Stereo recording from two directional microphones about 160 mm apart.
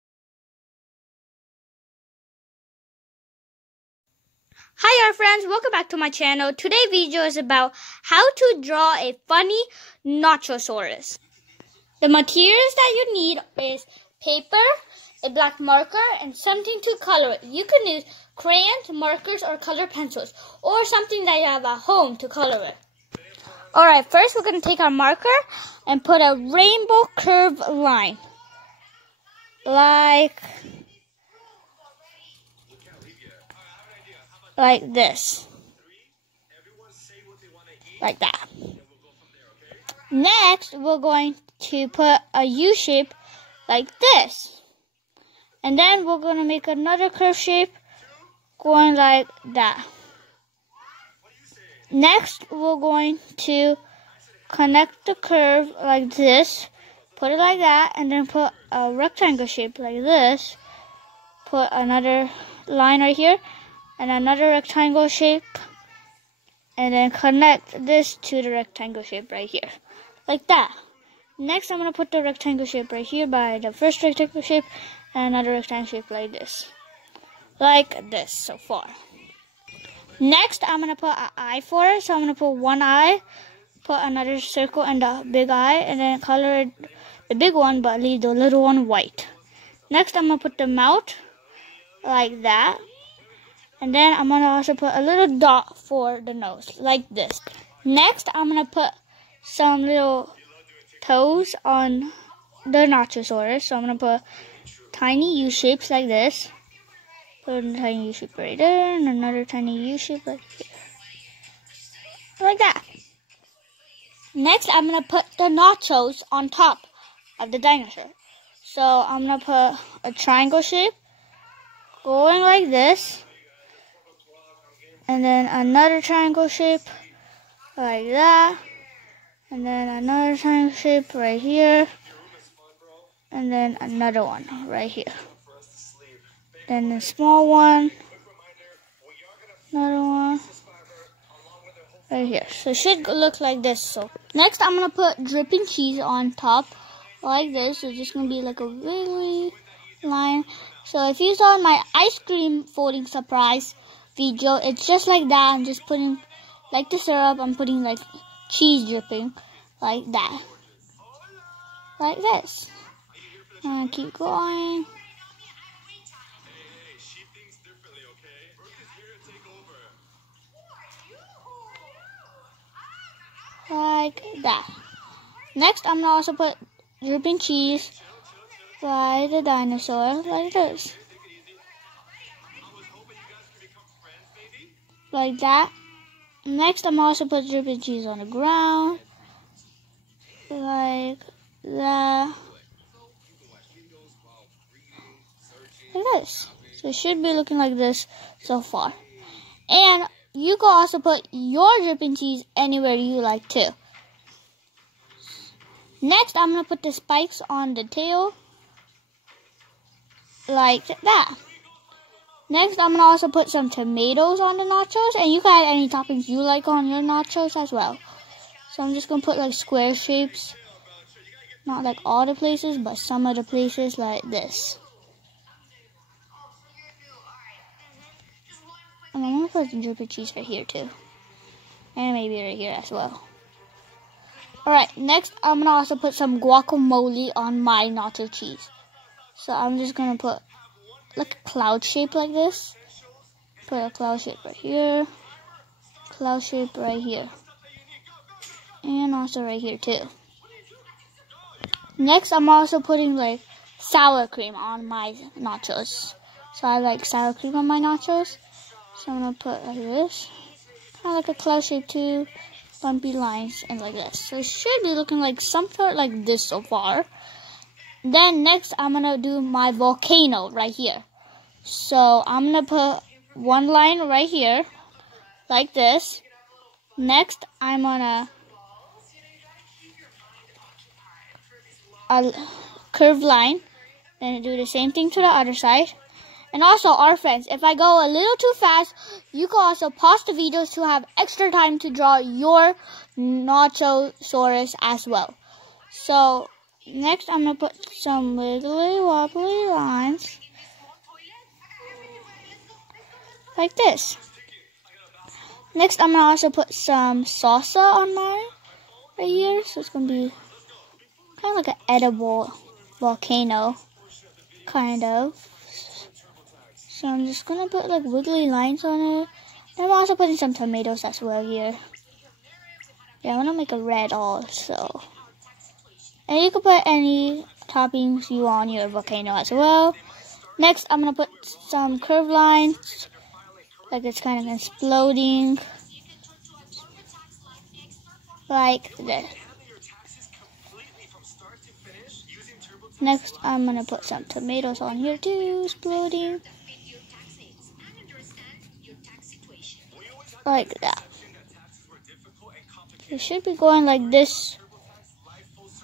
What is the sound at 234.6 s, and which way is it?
Speech, 30° right (ahead or behind).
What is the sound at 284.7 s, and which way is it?
A woman's voice, 40° right (ahead or behind).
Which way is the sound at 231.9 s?
35° right (ahead or behind).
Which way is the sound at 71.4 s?
45° right (ahead or behind).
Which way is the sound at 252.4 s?
25° right (ahead or behind).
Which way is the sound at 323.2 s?
35° right (ahead or behind).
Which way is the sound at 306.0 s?
35° right (ahead or behind).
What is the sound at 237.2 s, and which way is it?
A woman's voice, 30° right (ahead or behind).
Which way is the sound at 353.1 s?
35° right (ahead or behind).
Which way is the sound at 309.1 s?
40° right (ahead or behind).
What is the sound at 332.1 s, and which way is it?
Speech, 35° right (ahead or behind).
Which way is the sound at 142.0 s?
50° right (ahead or behind).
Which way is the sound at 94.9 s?
45° right (ahead or behind).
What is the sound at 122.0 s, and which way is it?
Speech, 40° right (ahead or behind).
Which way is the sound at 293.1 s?
20° right (ahead or behind).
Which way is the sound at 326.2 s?
35° right (ahead or behind).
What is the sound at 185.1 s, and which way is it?
Speech, 35° right (ahead or behind).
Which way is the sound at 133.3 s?
45° right (ahead or behind).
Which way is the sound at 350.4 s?
40° right (ahead or behind).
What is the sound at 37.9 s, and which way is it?
Speech, 45° right (ahead or behind).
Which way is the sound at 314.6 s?
40° right (ahead or behind).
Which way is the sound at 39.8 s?
40° right (ahead or behind).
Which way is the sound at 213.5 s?
35° right (ahead or behind).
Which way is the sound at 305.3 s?
35° right (ahead or behind).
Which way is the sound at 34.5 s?
45° right (ahead or behind).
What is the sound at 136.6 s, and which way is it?
Speech, 50° right (ahead or behind).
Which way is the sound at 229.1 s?
25° right (ahead or behind).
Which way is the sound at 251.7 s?
30° right (ahead or behind).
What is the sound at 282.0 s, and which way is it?
Speech, 40° right (ahead or behind).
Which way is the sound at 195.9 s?
35° right (ahead or behind).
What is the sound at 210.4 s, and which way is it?
A woman's voice, 40° right (ahead or behind).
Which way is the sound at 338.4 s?
40° right (ahead or behind).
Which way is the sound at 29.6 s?
40° right (ahead or behind).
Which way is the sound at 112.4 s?
50° right (ahead or behind).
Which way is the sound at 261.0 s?
35° right (ahead or behind).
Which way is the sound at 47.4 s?
40° right (ahead or behind).